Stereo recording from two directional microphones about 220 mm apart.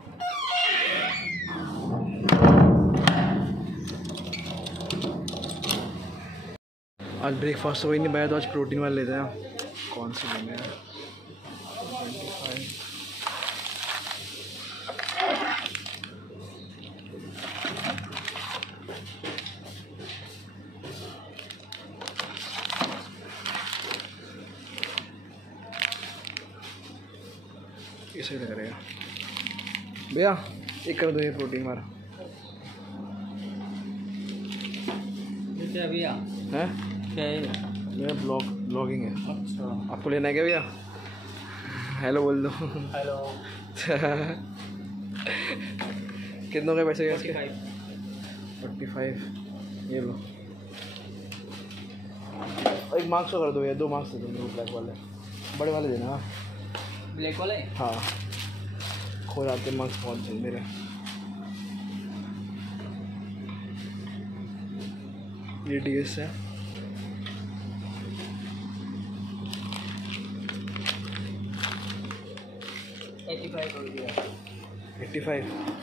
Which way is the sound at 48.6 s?
15° right (ahead or behind).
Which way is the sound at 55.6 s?
15° left (ahead or behind).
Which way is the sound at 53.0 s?
10° left (ahead or behind).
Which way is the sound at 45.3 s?
Centre (ahead or behind).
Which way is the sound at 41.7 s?
Centre (ahead or behind).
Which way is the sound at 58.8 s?
15° left (ahead or behind).